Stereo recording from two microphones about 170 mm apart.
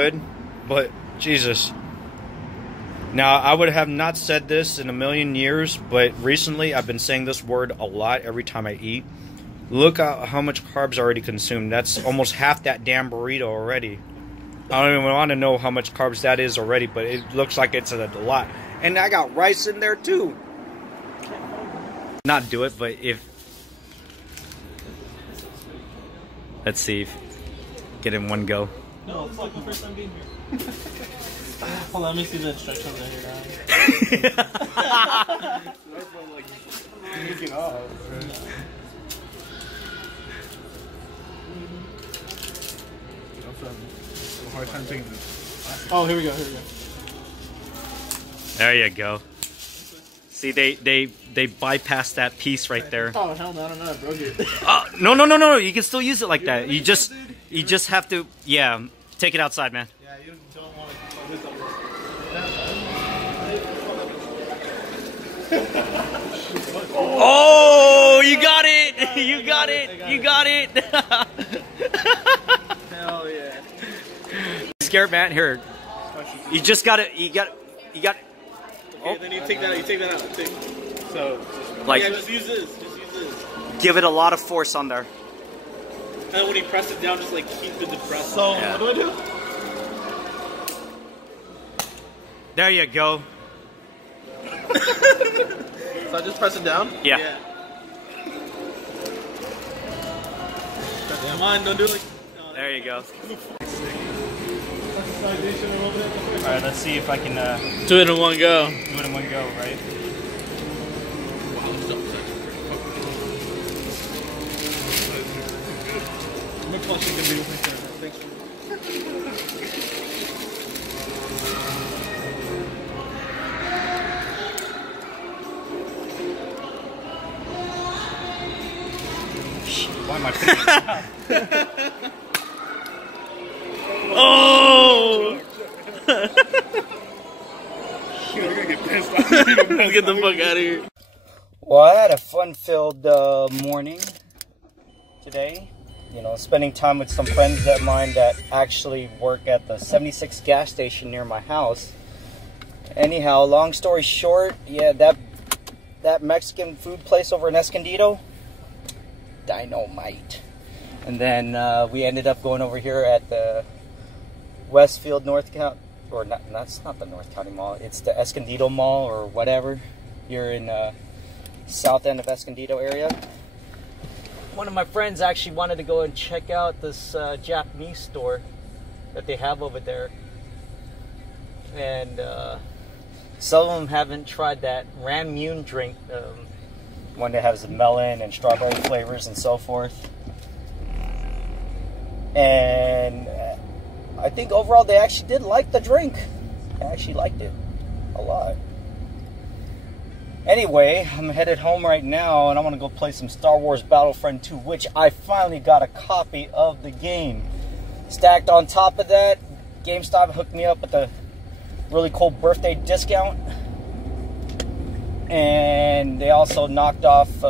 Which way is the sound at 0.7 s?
5° right (ahead or behind).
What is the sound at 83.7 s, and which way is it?
A man's voice, 15° right (ahead or behind).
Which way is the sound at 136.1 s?
Centre (ahead or behind).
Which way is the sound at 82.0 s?
90° right.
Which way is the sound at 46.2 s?
Centre (ahead or behind).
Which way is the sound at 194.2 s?
20° right (ahead or behind).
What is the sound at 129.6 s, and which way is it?
Vehicle, centre (ahead or behind).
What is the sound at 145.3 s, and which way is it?
Speech, 30° right (ahead or behind).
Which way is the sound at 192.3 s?
20° right (ahead or behind).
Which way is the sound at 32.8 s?
Centre (ahead or behind).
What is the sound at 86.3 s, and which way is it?
A man's voice, 90° right.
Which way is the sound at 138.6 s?
70° right (ahead or behind).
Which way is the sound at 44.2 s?
Centre (ahead or behind).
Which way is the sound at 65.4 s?
Centre (ahead or behind).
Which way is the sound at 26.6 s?
10° right (ahead or behind).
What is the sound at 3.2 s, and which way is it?
Speech, 5° right (ahead or behind).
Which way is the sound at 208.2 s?
20° right (ahead or behind).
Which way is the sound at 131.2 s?
75° right (ahead or behind).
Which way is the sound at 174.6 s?
5° left (ahead or behind).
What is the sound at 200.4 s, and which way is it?
Speech, 25° right (ahead or behind).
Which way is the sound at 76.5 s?
10° right (ahead or behind).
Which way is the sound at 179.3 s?
5° left (ahead or behind).